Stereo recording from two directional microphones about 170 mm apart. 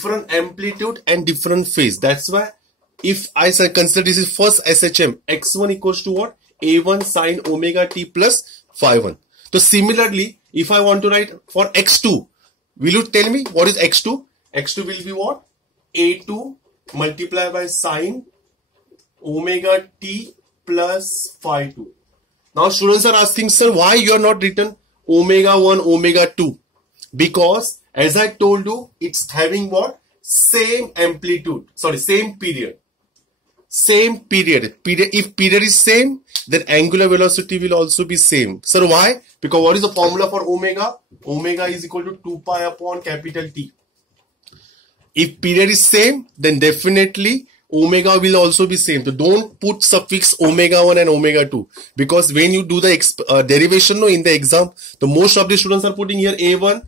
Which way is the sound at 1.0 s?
35° right (ahead or behind).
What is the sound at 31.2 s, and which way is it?
Speech, 10° right (ahead or behind).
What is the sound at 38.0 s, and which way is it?
Speech, 60° right (ahead or behind).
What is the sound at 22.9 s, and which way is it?
Speech, 40° right (ahead or behind).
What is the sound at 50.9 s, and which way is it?
Speech, 60° right (ahead or behind).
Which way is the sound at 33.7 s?
30° right (ahead or behind).